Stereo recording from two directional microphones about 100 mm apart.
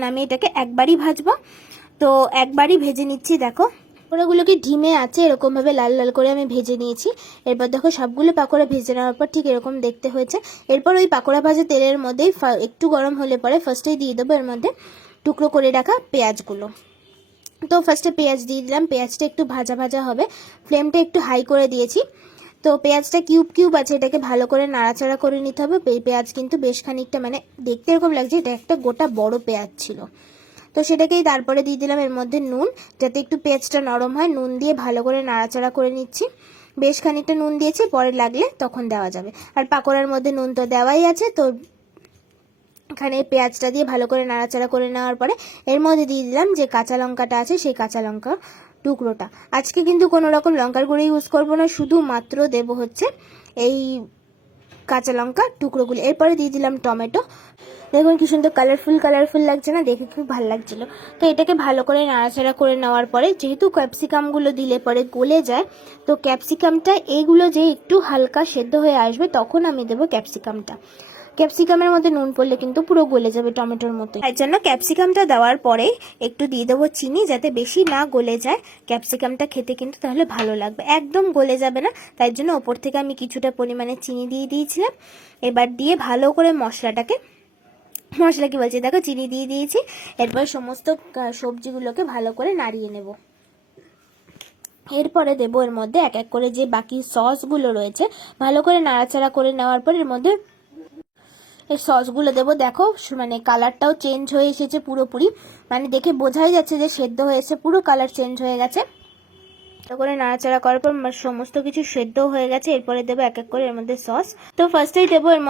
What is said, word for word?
আমি এটাকে একবারই ভাজবো, তো একবারই ভেজে নিচ্ছি। দেখো পাকোড়াগুলোকে ডিমে আছে এরকমভাবে লাল লাল করে আমি ভেজে নিয়েছি। এরপর দেখো সবগুলো পাকোড়া ভেজে নেওয়ার পর ঠিক এরকম দেখতে হয়েছে। এরপর ওই পাকোড়া ভাজা তেলের মধ্যেই একটু গরম হলে পরে ফার্স্টেই দিয়ে দেবো এর মধ্যে টুকরো করে রাখা পেঁয়াজগুলো। তো ফার্স্টে পেঁয়াজ দিয়ে দিলাম, পেঁয়াজটা একটু ভাজা ভাজা হবে, ফ্লেমটা একটু হাই করে দিয়েছি। তো পেঁয়াজটা কিউব কিউব আছে, এটাকে ভালো করে নাড়াচাড়া করে নিতে হবে। পেঁয়াজ কিন্তু বেশ খানিকটা মানে দেখতে এরকম লাগছে এটা একটা গোটা বড় পেঁয়াজ ছিল। তো সেটাকেই তারপরে দিয়ে দিলাম এর মধ্যে নুন, যাতে একটু পেঁয়াজটা নরম হয়। নুন দিয়ে ভালো করে নাড়াচাড়া করে নিচ্ছি। বেশ খানিকটা নুন দিয়েছি, পরে লাগলে তখন দেওয়া যাবে। আর পাকোড়ার মধ্যে নুন তো দেওয়াই আছে। তো এখানে পেঁয়াজটা দিয়ে ভালো করে নাড়াচাড়া করে নেওয়ার পরে এর মধ্যে দিয়ে দিলাম যে কাঁচা লঙ্কাটা আছে, সেই কাঁচা লঙ্কা টুকরোটা। আজকে কিন্তু কোনো রকম লঙ্কার গুঁড়ো ইউজ করবো না, শুধুমাত্র দেব হচ্ছে এই কাঁচা লঙ্কা টুকরোগুলো। এরপরে দিয়ে দিলাম টমেটো। দেখুন কি সুন্দর কালারফুল কালারফুল লাগছে না, দেখে খুব ভালো লাগছিল। তো এটাকে ভালো করে নাড়াচাড়া করে নেওয়ার পরে যেহেতু ক্যাপসিকামগুলো দিলে পরে গলে যায়, তো ক্যাপসিকামটা এইগুলো যে একটু হালকা সেদ্ধ হয়ে আসবে তখন আমি দেবো ক্যাপসিকামটা। ক্যাপসিকামের মধ্যে নুন পড়লে কিন্তু পুরো গলে যাবে টমেটোর মতো, তাই জন্য ক্যাপসিকামটা দেওয়ার পরে একটু দিয়ে দেবো চিনি, যাতে বেশি না গলে যায়। ক্যাপসিকামটা খেতে কিন্তু তাহলে ভালো লাগবে, একদম গলে যাবে না, তাই জন্য ওপর থেকে আমি কিছুটা পরিমাণে চিনি দিয়ে দিয়েছিলাম। এবার দিয়ে ভালো করে মশলাটাকে মশলা কি বলছি দেখো চিনি দিয়ে দিয়েছি। এরপর সমস্ত সবজিগুলোকে ভালো করে নাড়িয়ে নেব। এরপরে দেবো এর মধ্যে এক এক করে যে বাকি সসগুলো রয়েছে, ভালো করে নাড়াচাড়া করে নেওয়ার পর এর মধ্যে এই সসগুলো দেবো। দেখো মানে কালারটাও চেঞ্জ হয়ে এসেছে পুরোপুরি, মানে দেখে বোঝাই যাচ্ছে যে সেদ্ধ হয়েছে, পুরো কালার চেঞ্জ হয়ে গেছে। করে নাড়াচাড়া করার পর সমস্ত কিছু সেদ্ধ হয়ে গেছে। এরপরে দেবো এক এক করে এর মধ্যে সস। তো ফার্স্টেই দেবো এর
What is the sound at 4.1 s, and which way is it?
A woman's voice, 40° right (ahead or behind).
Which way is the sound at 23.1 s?
30° right (ahead or behind).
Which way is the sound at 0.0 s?
25° right (ahead or behind).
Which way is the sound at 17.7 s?
30° right (ahead or behind).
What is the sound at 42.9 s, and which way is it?
A woman's voice, 30° right (ahead or behind).